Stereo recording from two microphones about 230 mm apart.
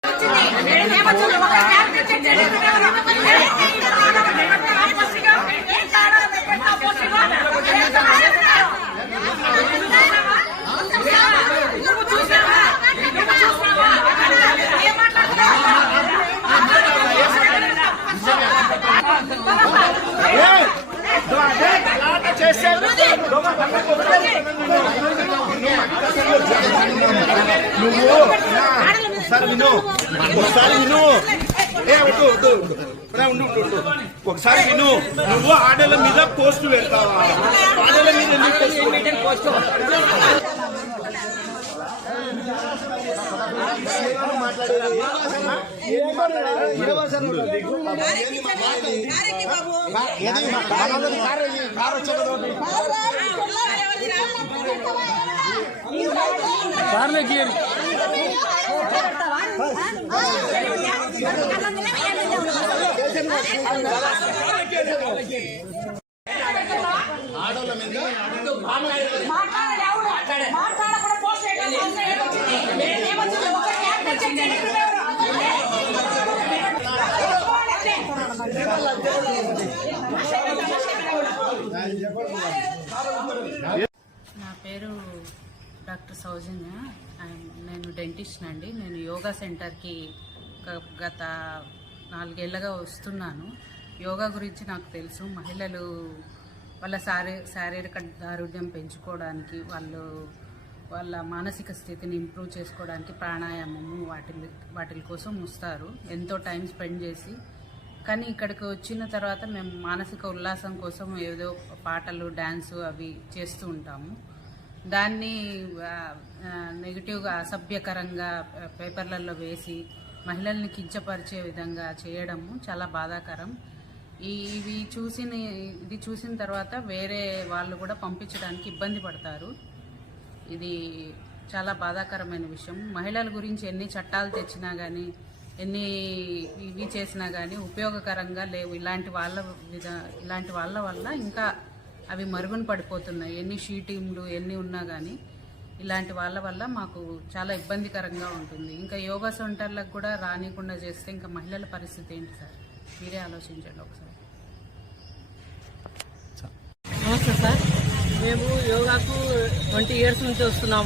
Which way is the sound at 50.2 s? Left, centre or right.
Centre.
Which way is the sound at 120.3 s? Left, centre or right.
Centre.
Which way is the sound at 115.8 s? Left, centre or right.
Centre.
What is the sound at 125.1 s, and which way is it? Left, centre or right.
A man's voice, centre.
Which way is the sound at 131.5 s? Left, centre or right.
Centre.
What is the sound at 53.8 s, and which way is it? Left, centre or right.
Speech, left.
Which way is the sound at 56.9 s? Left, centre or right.
Centre.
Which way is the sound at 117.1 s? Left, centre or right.
Centre.